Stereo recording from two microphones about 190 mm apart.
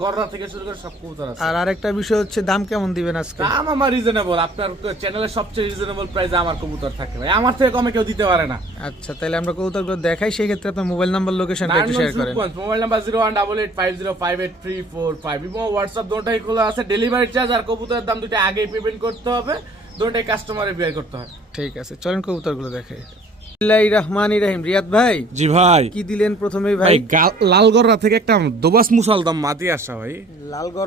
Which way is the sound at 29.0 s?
25° right (ahead or behind).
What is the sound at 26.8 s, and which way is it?
Speech, 35° right (ahead or behind).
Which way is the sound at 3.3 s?
20° right (ahead or behind).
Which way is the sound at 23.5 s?
5° left (ahead or behind).